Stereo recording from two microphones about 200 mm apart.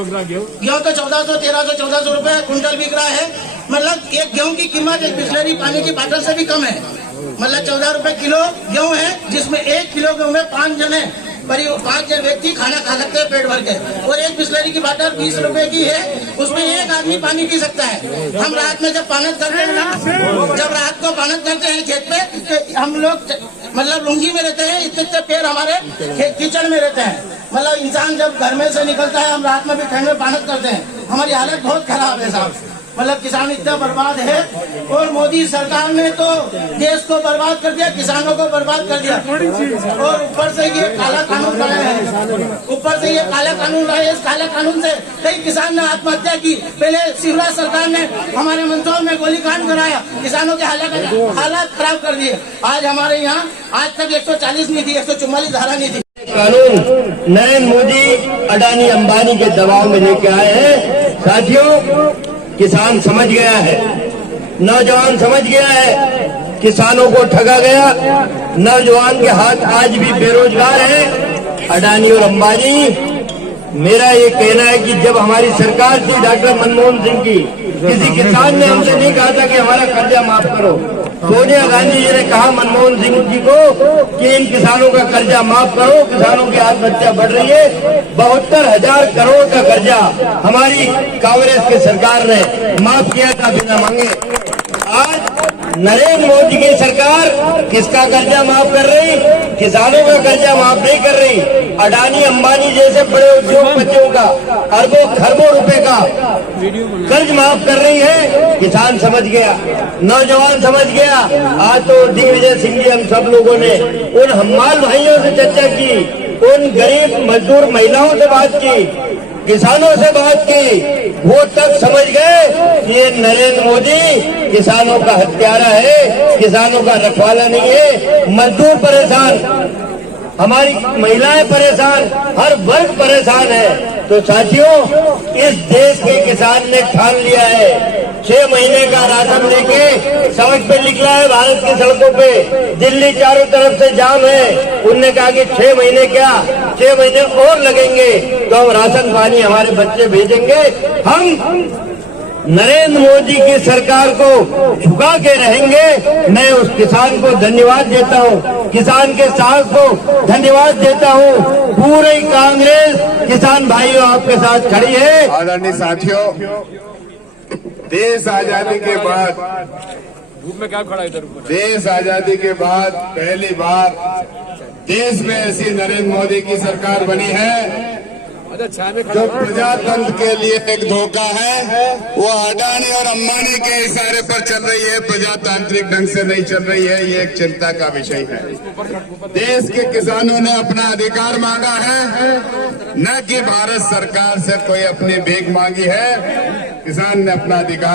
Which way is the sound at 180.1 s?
15° left (ahead or behind).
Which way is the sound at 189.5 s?
55° left (ahead or behind).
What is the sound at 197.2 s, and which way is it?
A man's voice, 55° left (ahead or behind).